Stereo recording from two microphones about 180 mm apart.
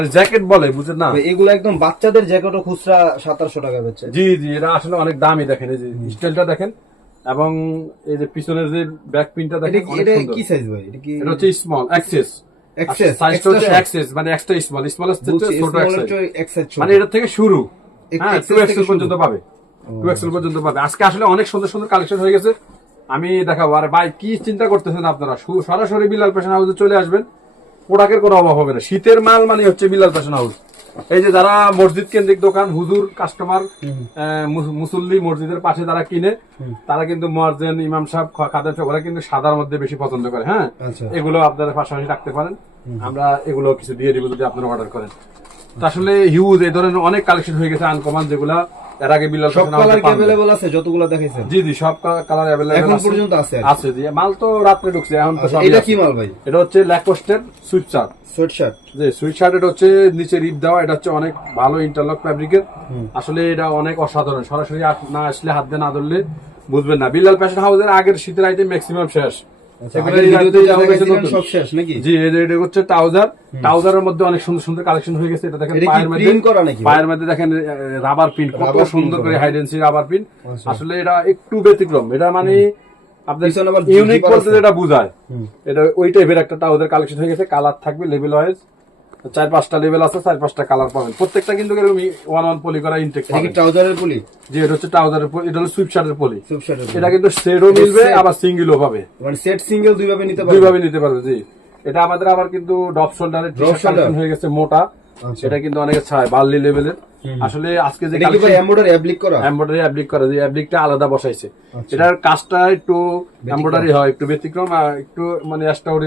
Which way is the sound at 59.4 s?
Centre (ahead or behind).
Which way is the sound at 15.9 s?
65° right (ahead or behind).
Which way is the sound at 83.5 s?
65° right (ahead or behind).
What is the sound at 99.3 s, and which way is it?
Speech, 65° right (ahead or behind).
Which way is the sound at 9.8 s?
70° right (ahead or behind).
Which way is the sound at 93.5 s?
60° right (ahead or behind).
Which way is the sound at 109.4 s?
10° right (ahead or behind).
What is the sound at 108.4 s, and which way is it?
Speech, 75° right (ahead or behind).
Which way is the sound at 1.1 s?
65° right (ahead or behind).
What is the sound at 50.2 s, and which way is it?
A man's voice, 70° right (ahead or behind).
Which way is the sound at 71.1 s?
65° right (ahead or behind).